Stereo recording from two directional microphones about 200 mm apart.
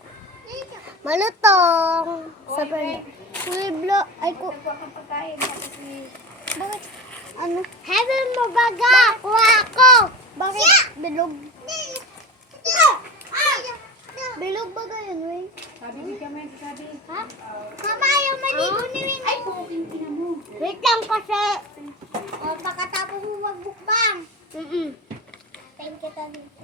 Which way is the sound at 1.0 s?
10° right (ahead or behind).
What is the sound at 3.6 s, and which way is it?
Speech, 15° right (ahead or behind).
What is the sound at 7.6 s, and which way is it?
A child's voice, centre (ahead or behind).